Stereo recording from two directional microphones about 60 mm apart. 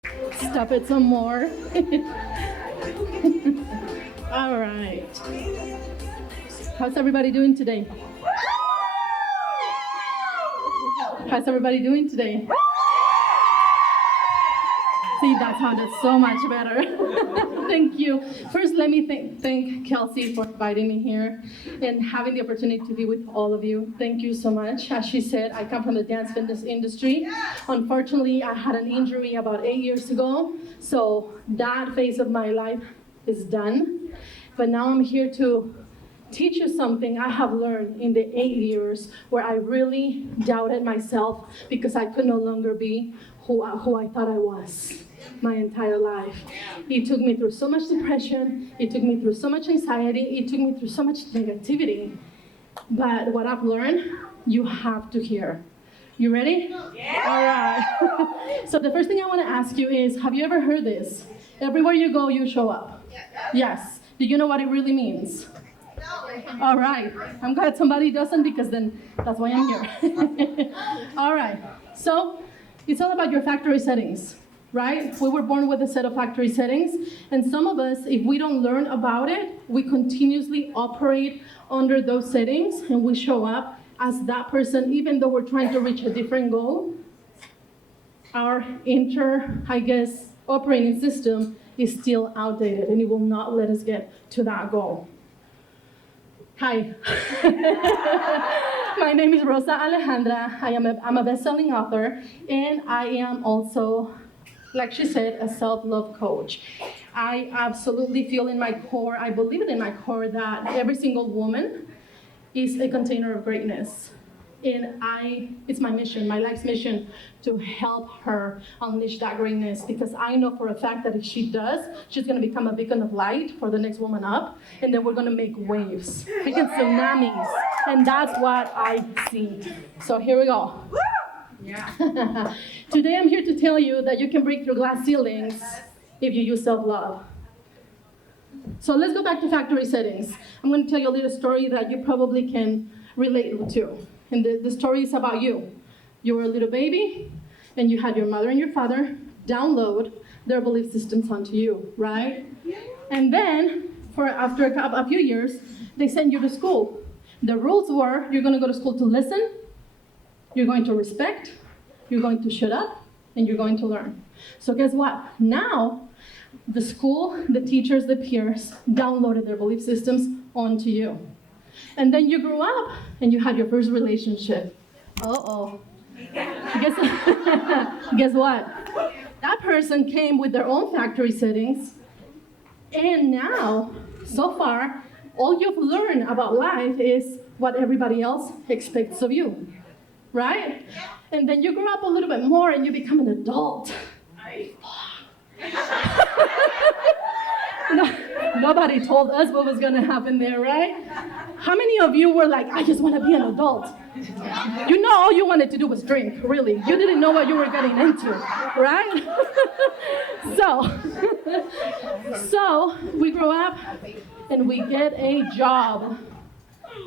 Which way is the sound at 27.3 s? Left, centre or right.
Centre.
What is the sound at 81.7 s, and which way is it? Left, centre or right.
A woman's voice, centre.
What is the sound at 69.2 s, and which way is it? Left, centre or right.
A child's voice, centre.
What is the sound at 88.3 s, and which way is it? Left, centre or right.
A woman's voice, centre.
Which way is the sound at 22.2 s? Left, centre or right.
Centre.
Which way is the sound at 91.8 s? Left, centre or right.
Centre.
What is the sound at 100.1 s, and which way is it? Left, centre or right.
A woman's voice, centre.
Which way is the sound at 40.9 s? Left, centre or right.
Centre.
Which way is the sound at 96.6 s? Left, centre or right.
Centre.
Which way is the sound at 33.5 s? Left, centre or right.
Centre.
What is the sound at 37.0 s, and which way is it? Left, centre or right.
A woman's voice, centre.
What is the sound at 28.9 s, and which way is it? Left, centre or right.
A woman's voice, centre.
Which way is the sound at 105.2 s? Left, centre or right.
Centre.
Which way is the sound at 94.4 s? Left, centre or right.
Left.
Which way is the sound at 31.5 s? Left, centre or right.
Centre.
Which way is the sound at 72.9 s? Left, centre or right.
Centre.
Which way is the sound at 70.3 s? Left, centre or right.
Centre.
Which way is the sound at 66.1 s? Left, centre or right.
Centre.